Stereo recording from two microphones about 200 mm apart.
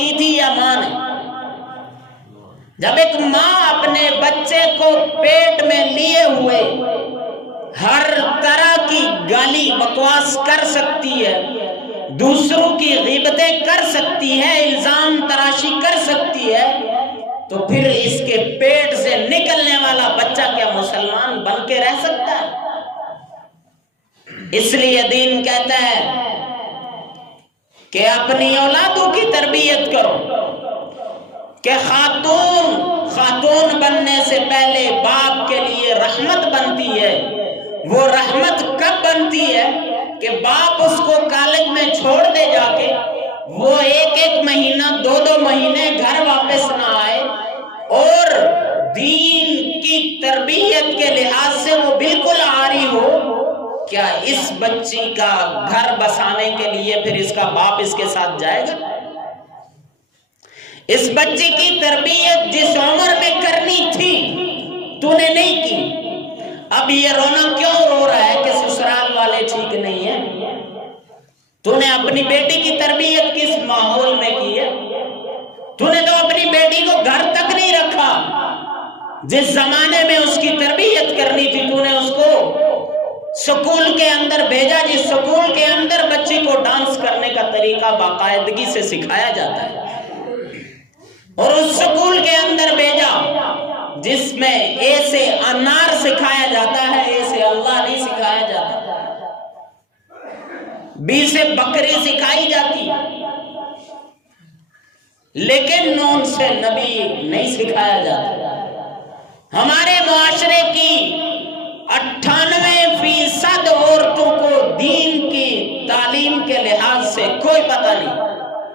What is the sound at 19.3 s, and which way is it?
A woman's voice, 45° left (ahead or behind).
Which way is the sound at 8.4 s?
40° left (ahead or behind).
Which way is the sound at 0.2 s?
40° left (ahead or behind).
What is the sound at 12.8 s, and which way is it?
A woman's voice, 45° left (ahead or behind).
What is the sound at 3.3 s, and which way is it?
A woman's voice, 45° left (ahead or behind).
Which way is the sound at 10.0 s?
35° left (ahead or behind).